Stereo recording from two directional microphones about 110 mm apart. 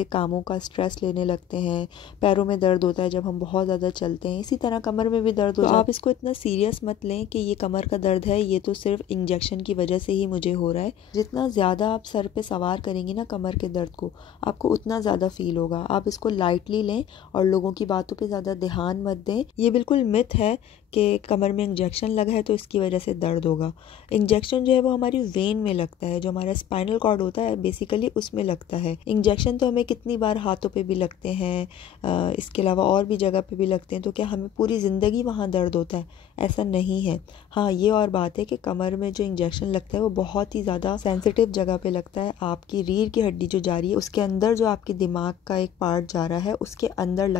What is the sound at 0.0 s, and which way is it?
Speech, 50° left (ahead or behind).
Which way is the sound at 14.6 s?
30° left (ahead or behind).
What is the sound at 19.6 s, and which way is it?
Speech, 55° left (ahead or behind).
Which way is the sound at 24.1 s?
55° left (ahead or behind).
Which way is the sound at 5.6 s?
75° left (ahead or behind).